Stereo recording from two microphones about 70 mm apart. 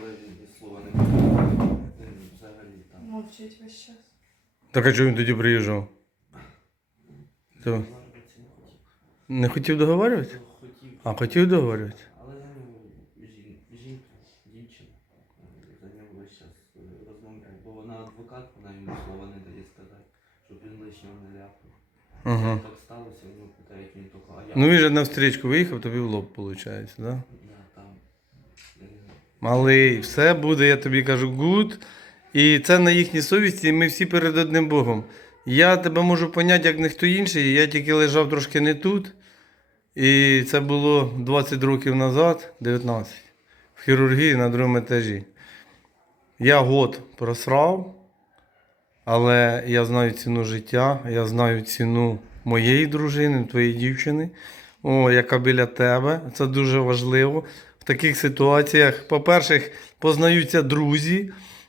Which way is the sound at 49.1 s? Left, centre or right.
Right.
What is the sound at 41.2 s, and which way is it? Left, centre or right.
A man's voice, right.